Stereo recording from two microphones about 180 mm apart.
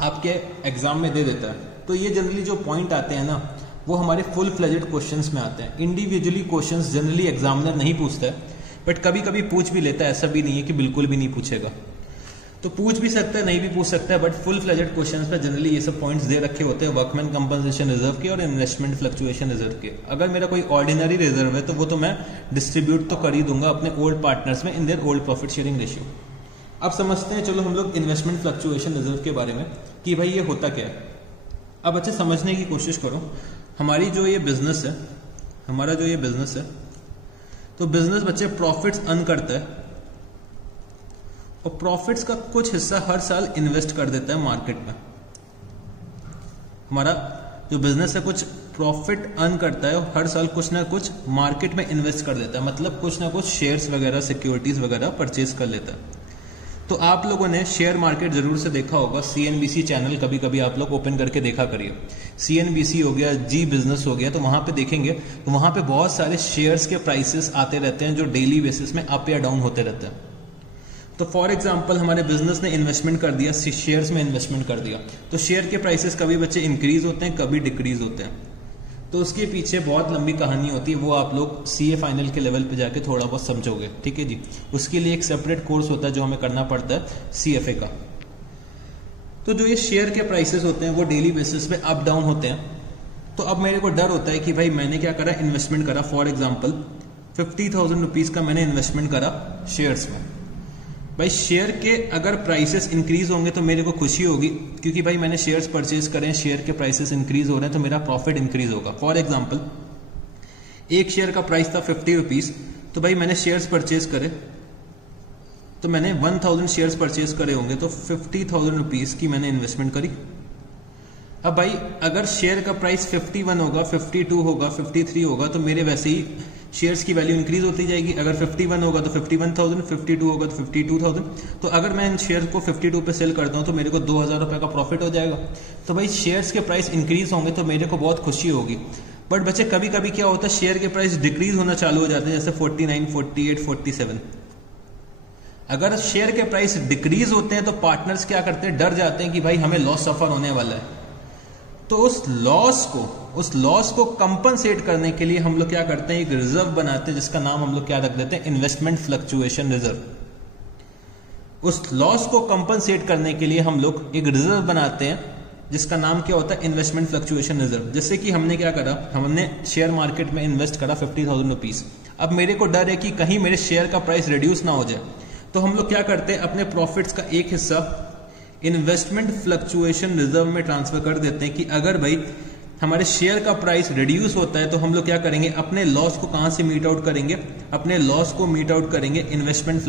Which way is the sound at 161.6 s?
60° right (ahead or behind).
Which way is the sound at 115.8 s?
60° right (ahead or behind).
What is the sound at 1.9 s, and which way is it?
A man's voice, 20° right (ahead or behind).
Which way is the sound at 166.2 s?
55° right (ahead or behind).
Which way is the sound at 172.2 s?
55° right (ahead or behind).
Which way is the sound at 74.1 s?
35° right (ahead or behind).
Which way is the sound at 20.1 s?
50° right (ahead or behind).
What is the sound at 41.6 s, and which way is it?
A man's voice, 70° right (ahead or behind).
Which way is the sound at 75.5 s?
55° right (ahead or behind).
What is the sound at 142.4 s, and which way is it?
A man's voice, 55° right (ahead or behind).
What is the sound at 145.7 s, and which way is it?
A man's voice, 50° right (ahead or behind).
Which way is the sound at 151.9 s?
50° right (ahead or behind).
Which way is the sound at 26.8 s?
25° right (ahead or behind).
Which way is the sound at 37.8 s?
65° right (ahead or behind).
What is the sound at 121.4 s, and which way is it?
A man's voice, 50° right (ahead or behind).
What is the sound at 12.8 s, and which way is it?
A man's voice, 60° right (ahead or behind).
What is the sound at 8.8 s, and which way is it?
A man's voice, 55° right (ahead or behind).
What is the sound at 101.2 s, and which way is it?
A man's voice, 50° right (ahead or behind).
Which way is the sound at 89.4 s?
55° right (ahead or behind).